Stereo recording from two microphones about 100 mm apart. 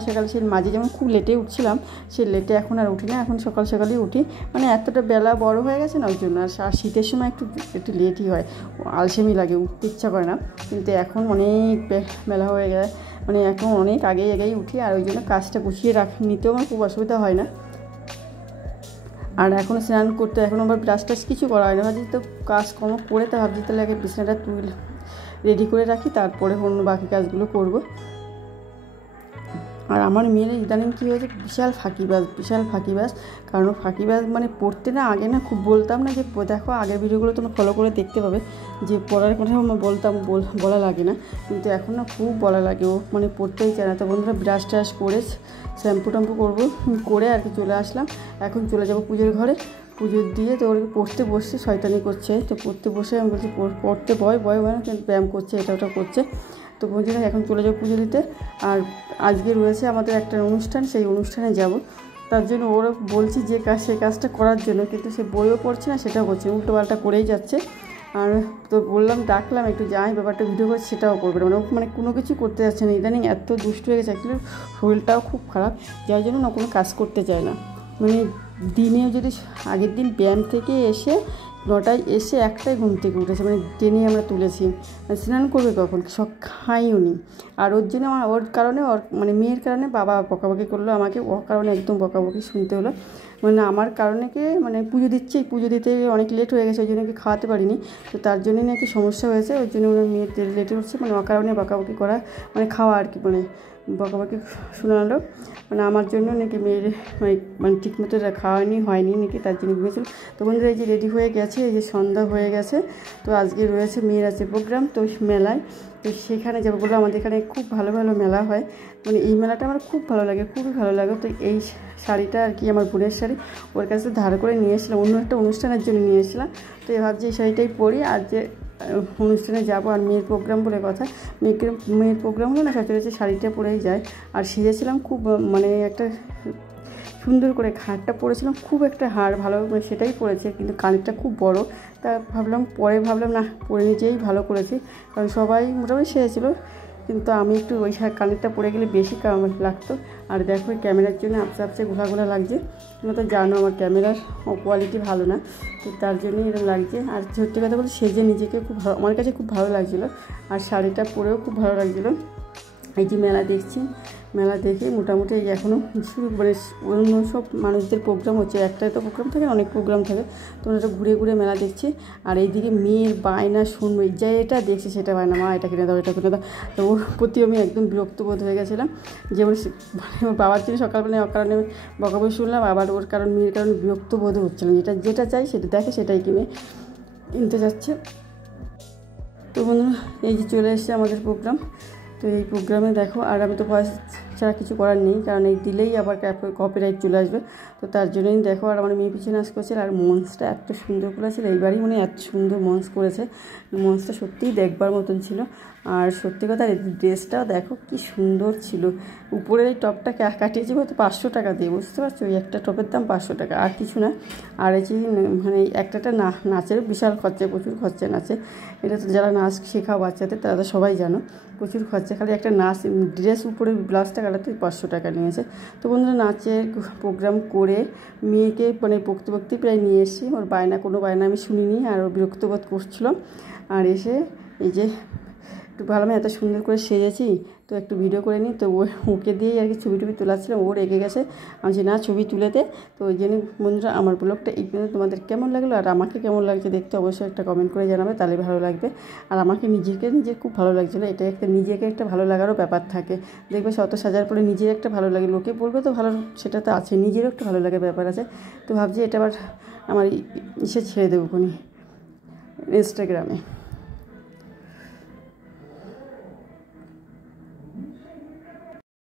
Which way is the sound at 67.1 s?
80° right.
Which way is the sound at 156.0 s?
25° right (ahead or behind).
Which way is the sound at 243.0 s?
40° right (ahead or behind).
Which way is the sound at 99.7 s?
15° right (ahead or behind).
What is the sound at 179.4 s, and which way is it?
A woman's voice, 35° right (ahead or behind).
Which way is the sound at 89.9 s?
40° right (ahead or behind).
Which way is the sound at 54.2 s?
50° right (ahead or behind).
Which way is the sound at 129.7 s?
20° right (ahead or behind).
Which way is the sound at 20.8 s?
60° right (ahead or behind).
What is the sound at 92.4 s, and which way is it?
A woman's voice, 30° right (ahead or behind).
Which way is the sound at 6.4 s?
50° right (ahead or behind).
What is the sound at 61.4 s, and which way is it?
Speech, 20° right (ahead or behind).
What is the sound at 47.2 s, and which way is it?
Speech, 50° right (ahead or behind).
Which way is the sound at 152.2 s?
30° right (ahead or behind).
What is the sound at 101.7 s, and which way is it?
A woman's voice, 30° right (ahead or behind).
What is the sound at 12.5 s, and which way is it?
Speech, 45° right (ahead or behind).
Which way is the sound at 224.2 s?
30° right (ahead or behind).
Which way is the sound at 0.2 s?
40° right (ahead or behind).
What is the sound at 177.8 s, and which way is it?
A woman's voice, 35° right (ahead or behind).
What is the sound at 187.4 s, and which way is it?
A woman's voice, 55° right (ahead or behind).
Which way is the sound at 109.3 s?
15° right (ahead or behind).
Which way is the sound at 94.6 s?
25° right (ahead or behind).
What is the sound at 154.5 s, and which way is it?
A woman's voice, 30° right (ahead or behind).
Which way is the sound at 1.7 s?
45° right (ahead or behind).